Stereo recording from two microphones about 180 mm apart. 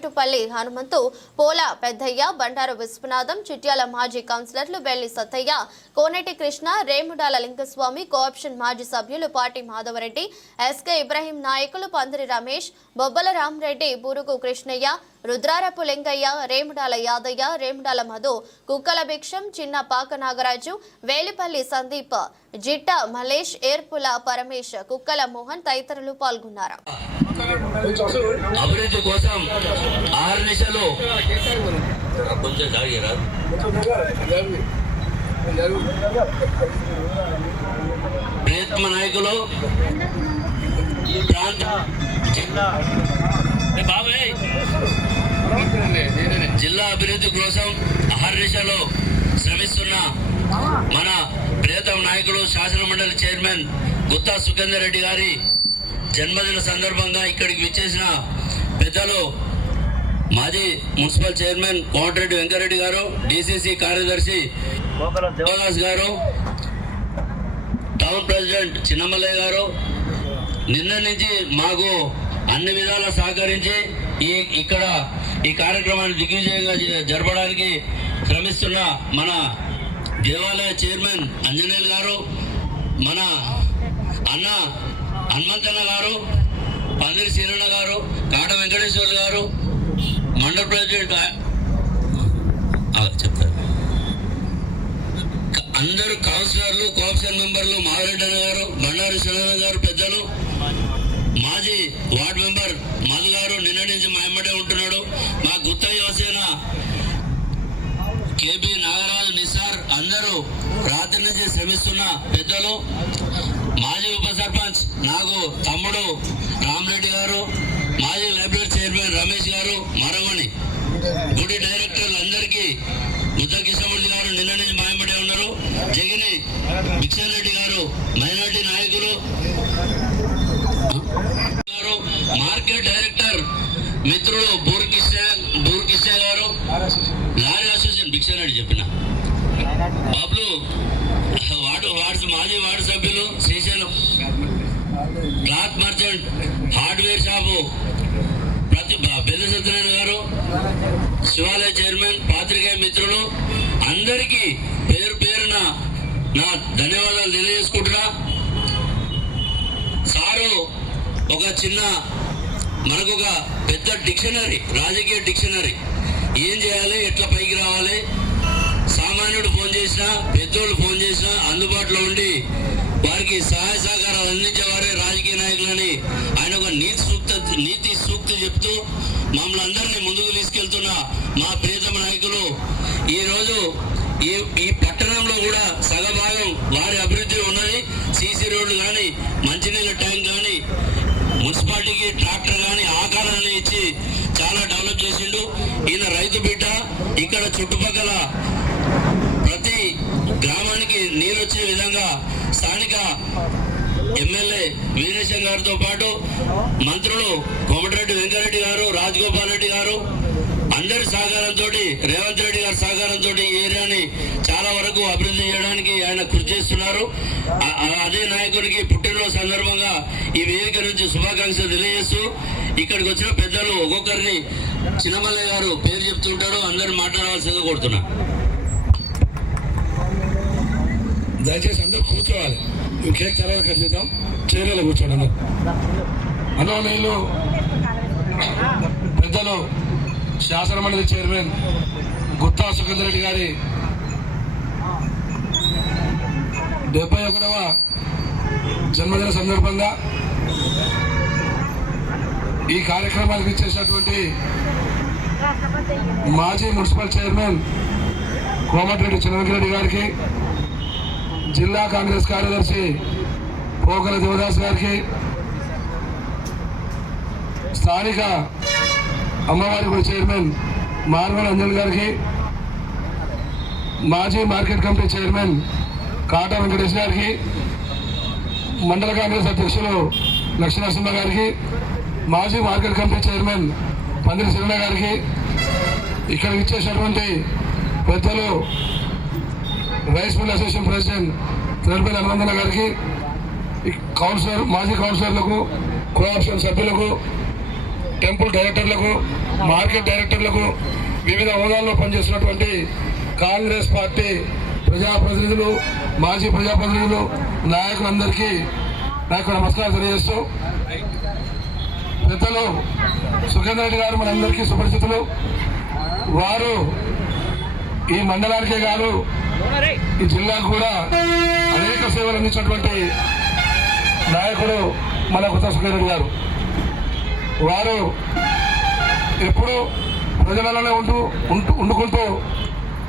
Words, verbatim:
పల్లి హనుమంతు, పోల పెద్దయ్య, బండారు విశ్వనాథం, చిట్యాల మాజీ కౌన్సిలర్లు బెల్లి సత్తయ్య, కోనేటి కృష్ణ, రేముడాల లింగస్వామి, కోఆప్షన్ మాజీ సభ్యులు పాటి మాధవరెడ్డి, ఎస్కే ఇబ్రహీం నాయకులు పందిరి రమేష్, బొబ్బల రామరెడ్డి, బురుగు కృష్ణయ్య, రుద్రారపు లింగయ్య, రేముడాల యాదయ్య, రేముడాల మధు, కుక్కల భిక్షం, చిన్న పాక నాగరాజు, వేలిపల్లి సందీప్, జిట్ట మలేష్, ఏర్పుల పరమేష్, కుక్కల మోహన్ తదితరులు పాల్గొన్నారు. అభివృద్ధి కోసం ఆరు నిశలు కొంచెం జాగిరా ప్రియతమ నాయకులు జిల్లా అభివృద్ధి కోసం ఆరు నిశలు శ్రమిస్తున్న మన ప్రియతమ నాయకులు శాసన మండలి చైర్మన్ గుత్తా సుఖేందర్ రెడ్డి గారి జన్మదిన సందర్భంగా ఇక్కడికి విచ్చేసిన పెద్దలు మాజీ మున్సిపల్ చైర్మన్ కోమటిరెడ్డి వెంకరెడ్డి గారు, డిసిసి కార్యదర్శి దేవదాస్ గారు, టౌన్ ప్రెసిడెంట్ చిన్నమల్లయ్య గారు, నిన్న నుంచి మాకు అన్ని విధాలా సహకరించి ఈ ఇక్కడ ఈ కార్యక్రమాన్ని దిగ్విజయంగా జరపడానికి శ్రమిస్తున్న మన దేవాలయ చైర్మన్ అంజనేయులు గారు, మన అన్న హనుమంతన్న గారు, పందిరి సీనన్న గారు, కాట వెంకటేశ్వర్లు గారు, మండల ప్రెసిడెంట్ చెప్తారు, అందరూ కౌన్సిలర్లు, కోఆప్షన్ మెంబర్లు, మాధవరెడ్డి గారు, బండారు సీనన్న గారు, పెద్దలు, మాజీ వార్డు మెంబర్ మధు గారు నిన్న నుంచి మా ఎమ్మటే ఉంటున్నాడు, మా గుత్త యువసేన కేబీ నాగరాజు, నిసార్, అందరూ రాత్రి నుంచి శ్రమిస్తున్న పెద్దలు, మాజీ ఉప సర్పంచ్ నాకు తమ్ముడు రామరెడ్డి గారు, మాజీ లైబ్రరీ చైర్మన్ రమేష్ గారు, మరవని గుడి డైరెక్టర్లు అందరికీ, బుద్ధ కిషన్మూర్తి గారు నిన్న నుంచి మాయమడే ఉన్నారు, జగిని భిక్షన్ రెడ్డి గారు, మైనార్టీ నాయకులు గారు, మార్కెట్ డైరెక్టర్ మిత్రులు బూర్ కిషన్ బూర్ కిషన్ గారు, లారీ అసోసియేషన్ భిక్షన్ రెడ్డి చెప్పిన బాబులు, వార్డు వార్డు మాజీ వార్డు సభ్యులు, Srisailam cloth merchant hardware shop ప్రతి బెల్లి సత్యనారాయణ గారు, శివాలయ చైర్మన్, పాత్రికేయ మిత్రులు అందరికీ పేరు పేరున నా ధన్యవాదాలు తెలియజేసుకుంటున్నా. సారు ఒక చిన్న మనకు ఒక పెద్ద డిక్షనరీ, రాజకీయ డిక్షనరీ, ఏం చేయాలి, ఎట్లా పైకి రావాలి, సామాన్యుడు ఫోన్ చేసినా, పెద్దోళ్ళు ఫోన్ చేసినా అందుబాటులో ఉండి వారికి సహాయ సహకారాలు అందించేవారే రాజకీయ నాయకులని ఆయన ఒక నీతి సూక్త నీతి సూక్తి చెప్తూ మమ్మల్ని అందరినీ ముందుకు తీసుకెళ్తున్న మా ప్రియతమ నాయకులు ఈ రోజు ఈ ఈ పట్టణంలో కూడా సగభాగం వారి అభివృద్ధి ఉన్నది. సీసీ రోడ్లు కానీ, మంచినీళ్ళ ట్యాంక్ కానీ, మున్సిపాలిటీకి ట్రాక్టర్ కానీ ఆకారాన్ని ఇచ్చి చాలా డెవలప్ చేసిండు. ఈయన రైతు బిడ్డ. ఇక్కడ చుట్టుపక్కల ప్రతి గ్రామానికి నీళ్ళు వచ్చే విధంగా స్థానిక ఎమ్మెల్యే వీరేశం గారితో పాటు మంత్రులు కోమటిరెడ్డి వెంకరెడ్డి గారు, రాజగోపాల్ రెడ్డి గారు అందరి సహకారంతో, రేవంత్ రెడ్డి గారి సహకారంతో ఈ ఏరియాని చాలా వరకు అభివృద్ధి చేయడానికి ఆయన కృషి చేస్తున్నారు. అదే నాయకుడికి పుట్టినరోజు సందర్భంగా ఈ వేదిక నుంచి శుభాకాంక్షలు తెలియజేస్తూ ఇక్కడికి వచ్చిన పెద్దలు ఒక్కొక్కరిని చిన్నమల్లయ్య గారు పేరు చెప్తుంటారు, అందరూ మాట్లాడాల్సిందిగా కోరుతున్నా. దయచేసి అందరూ కూర్చోవాలి. కేక్ తర్వాత కట్ చేద్దాం. చీరలో కూర్చోండి అందరు. అన్నమయ్యలో పెద్దలు శాసనమండలి చైర్మన్ గుత్తా సుఖేందర్ రెడ్డి గారి డెబ్బై ఒకటవ జన్మదిన సందర్భంగా ఈ కార్యక్రమానికి ఇచ్చేసినటువంటి మాజీ మున్సిపల్ చైర్మన్ కోమటిరెడ్డి చిన్నరెడ్డి గారికి, జిల్లా కాంగ్రెస్ కార్యదర్శి పోకల దేవదాస్ గారికి, స్థానిక అమ్మవారి గుడి చైర్మన్ మార్గల్ అంజల్ గారికి, మాజీ మార్కెట్ కమిటీ చైర్మన్ కాటా వెంకటేష్ గారికి, మండల కాంగ్రెస్ అధ్యక్షులు లక్ష్మీనరసింహ గారికి, మాజీ మార్కెట్ కమిటీ చైర్మన్ పందిరి శివన్న గారికి, ఇక్కడ ఇచ్చేసినటువంటి పెద్దలు rice mill association president Tirupati Hanumanthanna గారికి, కౌన్సిలర్ మాజీ కౌన్సిలర్లకు, కోఆప్షన్ సభ్యులకు, టెంపుల్ డైరెక్టర్లకు, మార్కెట్ డైరెక్టర్లకు, వివిధ హోదాల్లో పనిచేస్తున్నటువంటి కాంగ్రెస్ పార్టీ ప్రజాప్రతినిధులు, మాజీ ప్రజాప్రతినిధులు, నాయకులందరికీ నాకు నమస్కారం తెలియజేస్తూ, పెద్దలు సుఖేందర్ రెడ్డి గారు మనందరికీ సుపరిచితులు. వారు ఈ మండలానికే కాదు ఈ జిల్లాకు కూడా అనేక సేవలు అందించినటువంటి నాయకుడు మన గుత్తా సుఖేందర్ రెడ్డి గారు. వారు ఎప్పుడు ప్రజలలోనే ఉంటూ ఉంటూ ఉండుకుంటూ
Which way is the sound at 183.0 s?
65° right (ahead or behind).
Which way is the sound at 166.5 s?
60° right (ahead or behind).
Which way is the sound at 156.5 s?
55° right (ahead or behind).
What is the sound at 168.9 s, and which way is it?
Music, 60° right (ahead or behind).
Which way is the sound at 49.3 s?
50° right (ahead or behind).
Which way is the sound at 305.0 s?
15° right (ahead or behind).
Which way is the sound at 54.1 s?
50° right (ahead or behind).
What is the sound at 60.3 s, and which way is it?
A man's voice, 50° right (ahead or behind).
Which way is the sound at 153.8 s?
50° right (ahead or behind).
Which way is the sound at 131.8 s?
40° right (ahead or behind).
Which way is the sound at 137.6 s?
45° right (ahead or behind).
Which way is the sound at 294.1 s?
20° right (ahead or behind).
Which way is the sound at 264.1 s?
15° right (ahead or behind).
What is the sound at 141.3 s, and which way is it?
Music, 40° right (ahead or behind).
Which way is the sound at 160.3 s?
50° right (ahead or behind).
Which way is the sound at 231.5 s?
45° right (ahead or behind).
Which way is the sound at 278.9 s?
5° left (ahead or behind).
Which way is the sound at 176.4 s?
55° right (ahead or behind).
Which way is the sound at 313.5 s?
Centre (ahead or behind).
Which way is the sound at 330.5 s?
10° right (ahead or behind).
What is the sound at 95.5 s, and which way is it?
Speech, 75° right (ahead or behind).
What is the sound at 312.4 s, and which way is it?
A man's voice, 20° left (ahead or behind).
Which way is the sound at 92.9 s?
70° right (ahead or behind).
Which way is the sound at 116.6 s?
30° left (ahead or behind).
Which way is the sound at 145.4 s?
50° right (ahead or behind).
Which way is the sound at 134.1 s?
50° right (ahead or behind).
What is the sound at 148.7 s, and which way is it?
A man's voice, 50° right (ahead or behind).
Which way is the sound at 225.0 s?
20° right (ahead or behind).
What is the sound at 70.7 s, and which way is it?
A man's voice, 50° right (ahead or behind).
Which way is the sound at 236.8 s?
25° right (ahead or behind).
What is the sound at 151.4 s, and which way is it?
Speech, 50° right (ahead or behind).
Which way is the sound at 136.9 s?
45° right (ahead or behind).